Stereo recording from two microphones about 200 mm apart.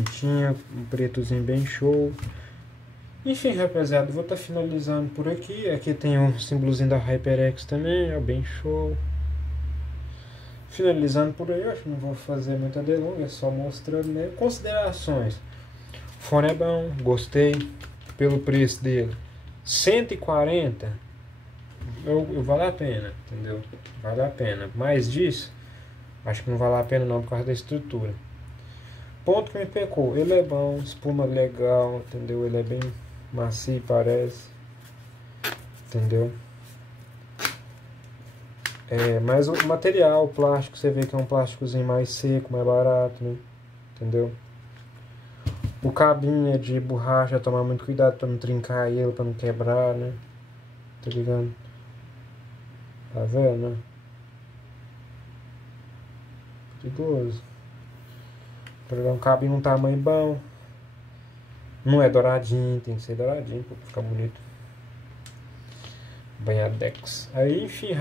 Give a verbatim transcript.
Tinha um pretozinho bem show. Enfim, rapaziada, vou estar tá finalizando por aqui. Aqui tem o símbolozinho da HyperX também, é bem show. Finalizando por aí, acho que não vou fazer muita delonga, é só mostrando, né? Considerações. O fone é bom, gostei. Pelo preço dele, cento e quarenta, eu, eu vale a pena, entendeu? Vale a pena. Mais disso, acho que não vale a pena não por causa da estrutura. Ponto que me pecou, ele é bom, espuma legal, entendeu? Ele é bem macio, parece, entendeu? É, mas o material, o plástico, você vê que é um plásticozinho mais seco, mais barato, né? Entendeu? O cabinho é de borracha, tomar muito cuidado pra não trincar ele, pra não quebrar, né? Tá ligado? Tá vendo, né? Perigoso. Um cabinho um tamanho bom. Não é douradinho, tem que ser douradinho pra ficar bonito. Banhadex. Aí, enfim.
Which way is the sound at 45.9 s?
20° left (ahead or behind).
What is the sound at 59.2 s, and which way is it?
Speech, 20° left (ahead or behind).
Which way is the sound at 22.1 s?
5° left (ahead or behind).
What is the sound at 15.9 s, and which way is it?
Speech, 5° left (ahead or behind).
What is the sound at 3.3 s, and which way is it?
Speech, 15° left (ahead or behind).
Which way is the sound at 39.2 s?
15° left (ahead or behind).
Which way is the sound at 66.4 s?
20° left (ahead or behind).